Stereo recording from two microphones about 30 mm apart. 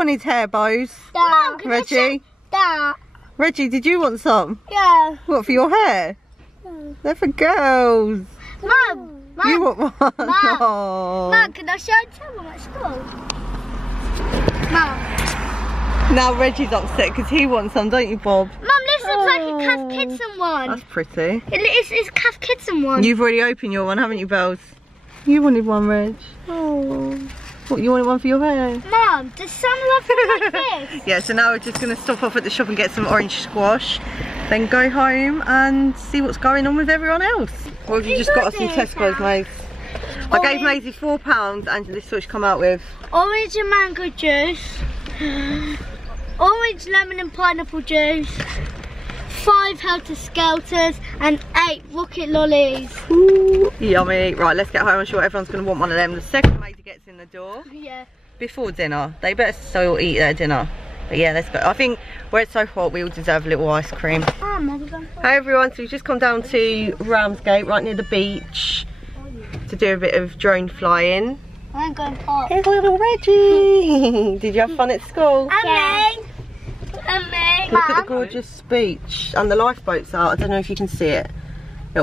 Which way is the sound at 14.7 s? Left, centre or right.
Centre.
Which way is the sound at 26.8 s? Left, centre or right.
Left.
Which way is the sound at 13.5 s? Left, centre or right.
Centre.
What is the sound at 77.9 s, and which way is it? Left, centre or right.
A woman's voice, left.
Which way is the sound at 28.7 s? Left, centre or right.
Left.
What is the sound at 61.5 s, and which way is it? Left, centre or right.
Speech, centre.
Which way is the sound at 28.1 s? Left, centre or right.
Right.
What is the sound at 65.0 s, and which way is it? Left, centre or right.
Speech, centre.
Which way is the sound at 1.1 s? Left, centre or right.
Centre.